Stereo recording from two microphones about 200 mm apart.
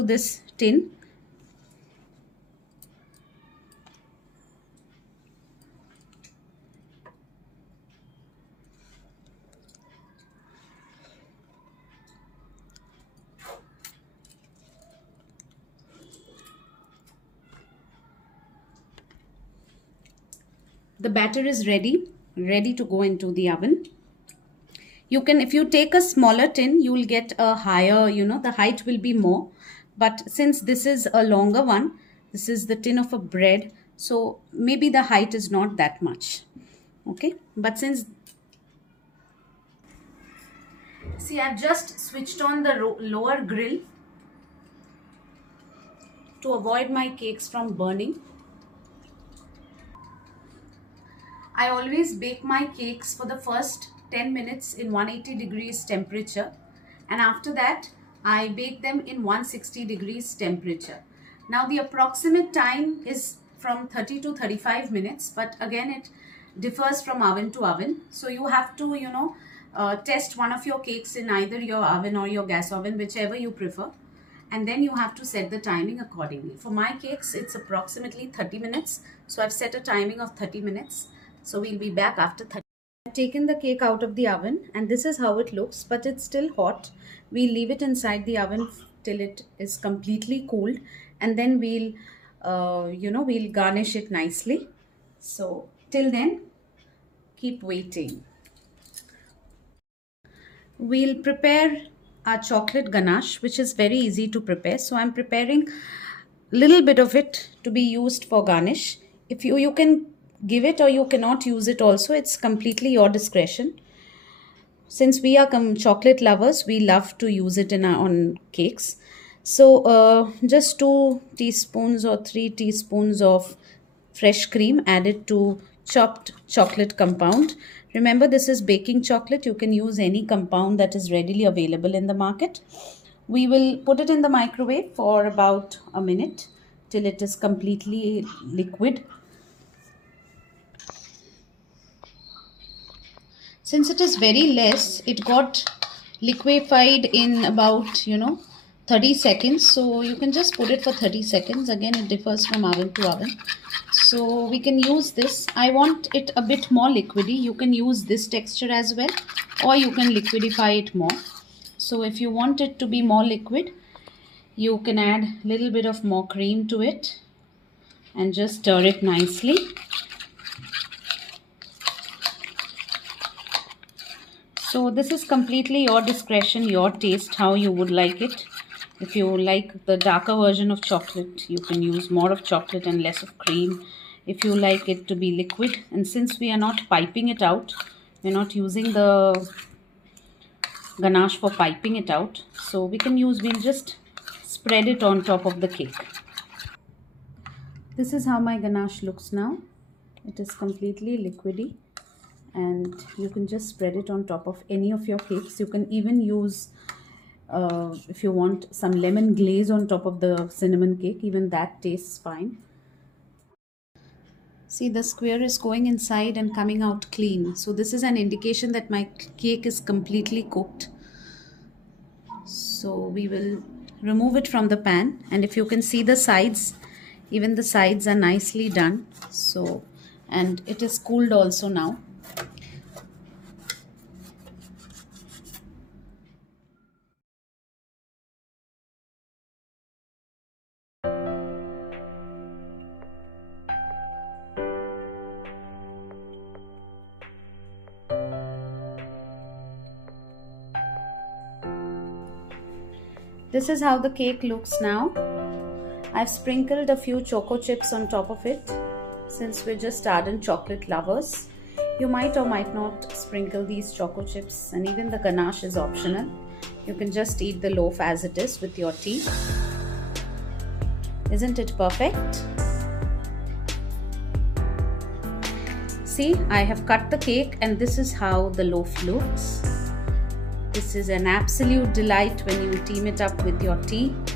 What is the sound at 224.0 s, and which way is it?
Speech, 45° left (ahead or behind).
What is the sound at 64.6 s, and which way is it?
A woman's voice, 45° right (ahead or behind).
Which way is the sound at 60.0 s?
45° right (ahead or behind).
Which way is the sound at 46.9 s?
40° right (ahead or behind).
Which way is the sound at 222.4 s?
45° left (ahead or behind).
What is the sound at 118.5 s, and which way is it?
Speech, 45° left (ahead or behind).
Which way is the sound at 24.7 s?
45° left (ahead or behind).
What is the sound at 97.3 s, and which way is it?
Speech, 50° right (ahead or behind).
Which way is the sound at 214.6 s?
35° left (ahead or behind).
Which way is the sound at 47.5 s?
40° right (ahead or behind).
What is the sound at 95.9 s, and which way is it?
Speech, 55° right (ahead or behind).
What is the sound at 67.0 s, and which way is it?
A woman's voice, 45° right (ahead or behind).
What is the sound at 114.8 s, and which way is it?
Speech, 45° left (ahead or behind).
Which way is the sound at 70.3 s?
50° right (ahead or behind).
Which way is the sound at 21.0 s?
35° left (ahead or behind).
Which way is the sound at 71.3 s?
45° right (ahead or behind).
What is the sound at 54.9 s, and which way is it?
A woman's voice, 50° right (ahead or behind).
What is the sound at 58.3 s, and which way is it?
A woman's voice, 45° right (ahead or behind).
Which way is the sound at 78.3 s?
50° right (ahead or behind).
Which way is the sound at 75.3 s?
45° right (ahead or behind).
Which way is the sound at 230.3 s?
40° left (ahead or behind).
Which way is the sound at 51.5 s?
50° right (ahead or behind).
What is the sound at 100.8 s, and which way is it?
Speech, 55° left (ahead or behind).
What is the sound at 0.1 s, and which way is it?
A woman's voice, 50° left (ahead or behind).